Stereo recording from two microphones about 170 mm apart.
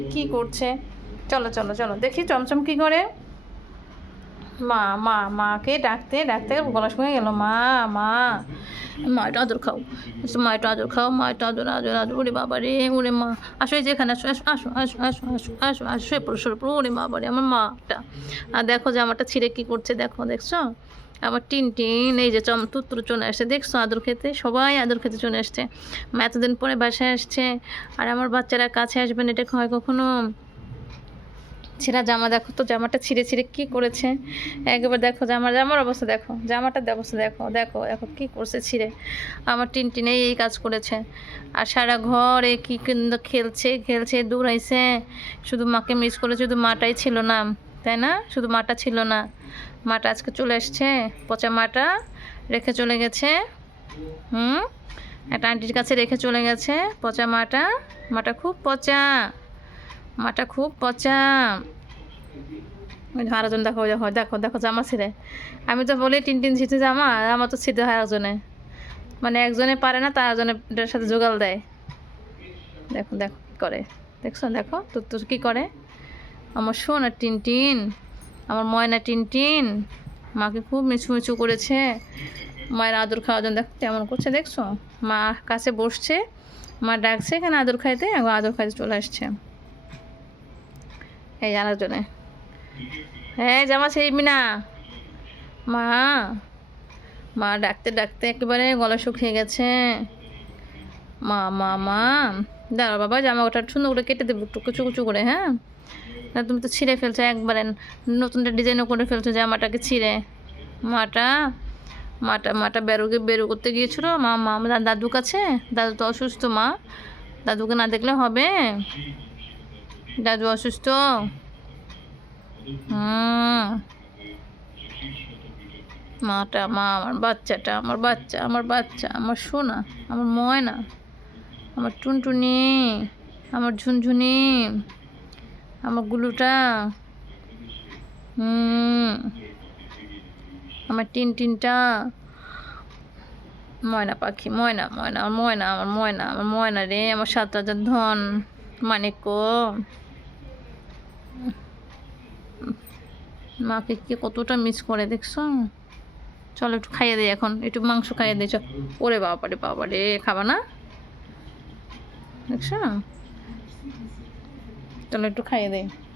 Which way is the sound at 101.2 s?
20° left (ahead or behind).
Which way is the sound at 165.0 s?
25° left (ahead or behind).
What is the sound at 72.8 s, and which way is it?
A woman's voice, 15° left (ahead or behind).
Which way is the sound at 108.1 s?
25° left (ahead or behind).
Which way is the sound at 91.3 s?
15° left (ahead or behind).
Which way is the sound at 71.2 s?
15° left (ahead or behind).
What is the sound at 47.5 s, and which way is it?
A woman's voice, 10° left (ahead or behind).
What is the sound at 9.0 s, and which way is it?
A woman's voice, 25° left (ahead or behind).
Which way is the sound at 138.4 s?
15° left (ahead or behind).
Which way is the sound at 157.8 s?
30° left (ahead or behind).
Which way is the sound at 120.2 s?
15° left (ahead or behind).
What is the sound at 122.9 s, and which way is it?
Speech, 20° left (ahead or behind).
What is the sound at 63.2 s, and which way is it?
A woman's voice, 10° left (ahead or behind).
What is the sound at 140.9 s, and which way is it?
Speech, 10° left (ahead or behind).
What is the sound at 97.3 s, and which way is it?
Speech, 20° left (ahead or behind).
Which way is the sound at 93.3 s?
15° left (ahead or behind).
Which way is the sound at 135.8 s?
15° left (ahead or behind).